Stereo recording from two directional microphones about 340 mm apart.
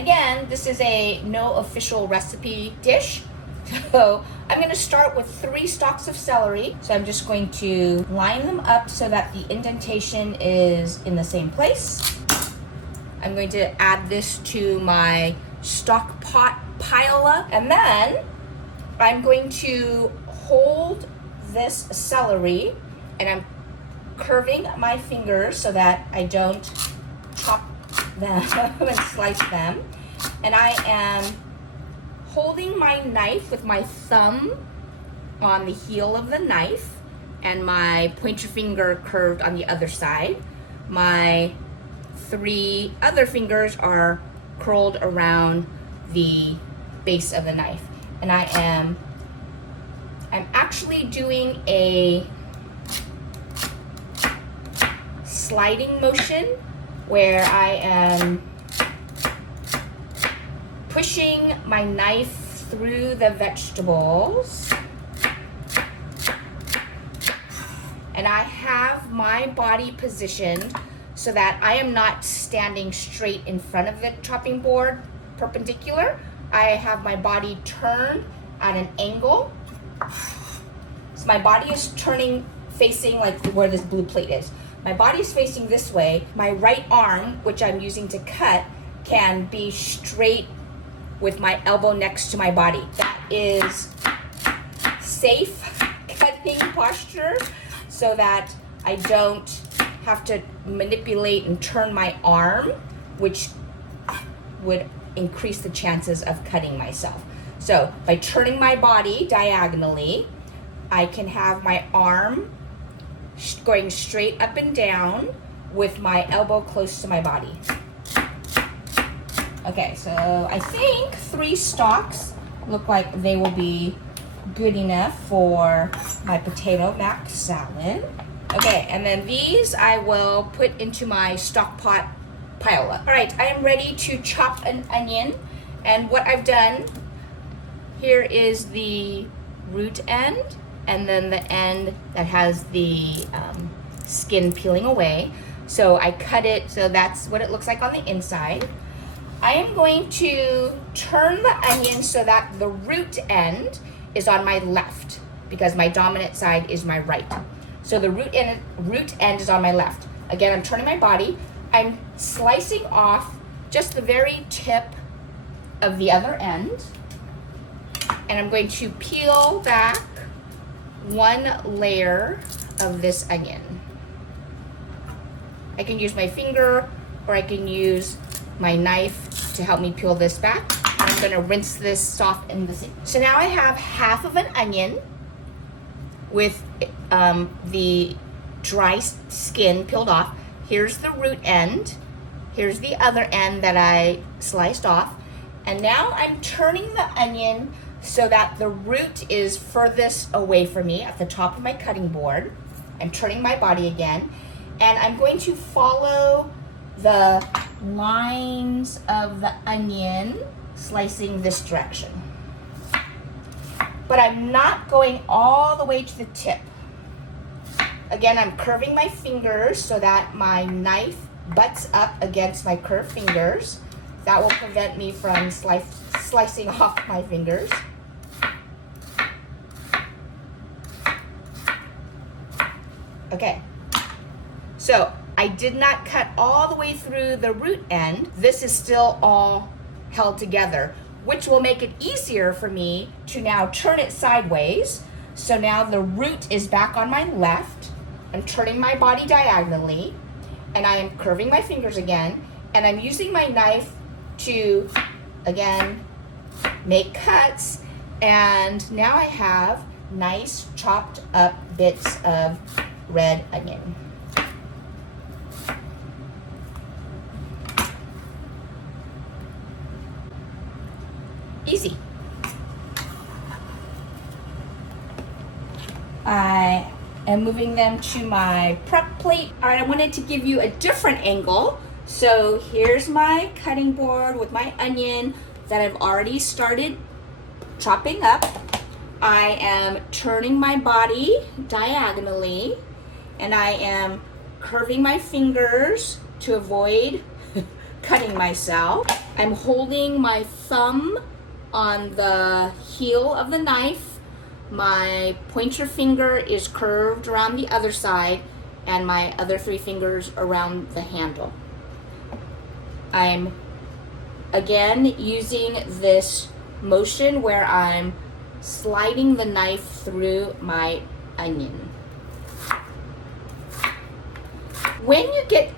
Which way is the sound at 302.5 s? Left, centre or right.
Centre.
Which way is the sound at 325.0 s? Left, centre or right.
Centre.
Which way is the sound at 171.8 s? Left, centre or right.
Right.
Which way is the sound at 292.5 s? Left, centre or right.
Left.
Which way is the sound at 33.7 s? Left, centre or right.
Right.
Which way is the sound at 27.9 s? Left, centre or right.
Centre.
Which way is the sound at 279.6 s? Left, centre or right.
Centre.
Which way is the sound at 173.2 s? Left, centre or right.
Right.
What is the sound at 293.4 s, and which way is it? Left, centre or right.
A woman's voice, centre.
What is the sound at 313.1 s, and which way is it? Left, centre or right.
A woman's voice, centre.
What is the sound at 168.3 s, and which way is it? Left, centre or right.
A woman's voice, right.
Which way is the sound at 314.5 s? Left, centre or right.
Centre.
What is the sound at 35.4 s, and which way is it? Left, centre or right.
A woman's voice, right.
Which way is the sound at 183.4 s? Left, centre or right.
Right.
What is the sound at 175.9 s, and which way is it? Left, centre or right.
A woman's voice, right.